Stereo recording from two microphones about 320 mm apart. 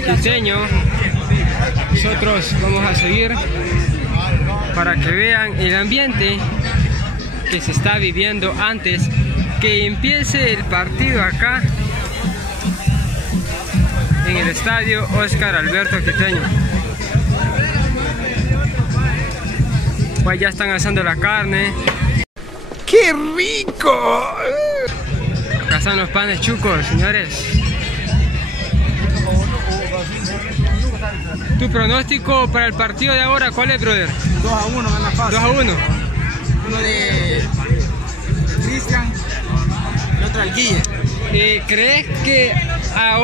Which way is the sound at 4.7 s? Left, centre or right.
Centre.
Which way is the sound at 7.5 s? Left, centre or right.
Right.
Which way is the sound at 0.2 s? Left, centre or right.
Centre.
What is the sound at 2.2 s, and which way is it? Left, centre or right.
Speech, right.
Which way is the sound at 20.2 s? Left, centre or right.
Centre.